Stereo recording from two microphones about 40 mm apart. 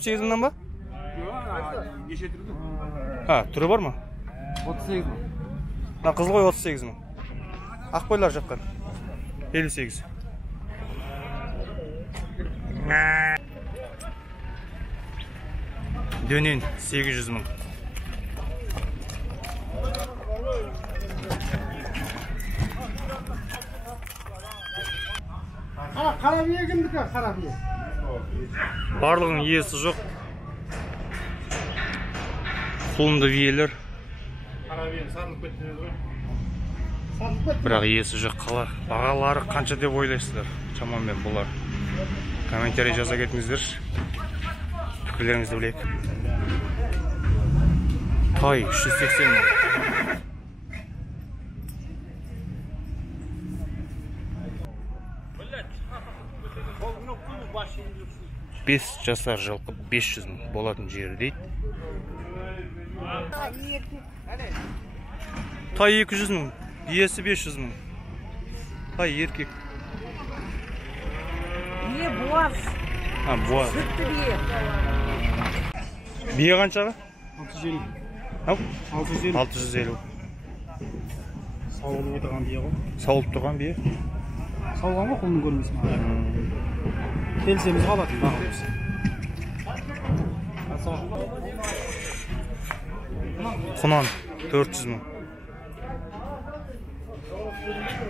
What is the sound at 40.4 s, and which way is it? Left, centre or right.
Speech, centre.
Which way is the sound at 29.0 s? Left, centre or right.
Centre.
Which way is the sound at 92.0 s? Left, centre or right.
Centre.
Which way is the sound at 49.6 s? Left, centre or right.
Centre.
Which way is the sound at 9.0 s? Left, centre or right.
Centre.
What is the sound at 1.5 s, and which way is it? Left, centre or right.
A man's voice, centre.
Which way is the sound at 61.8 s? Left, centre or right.
Centre.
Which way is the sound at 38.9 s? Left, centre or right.
Left.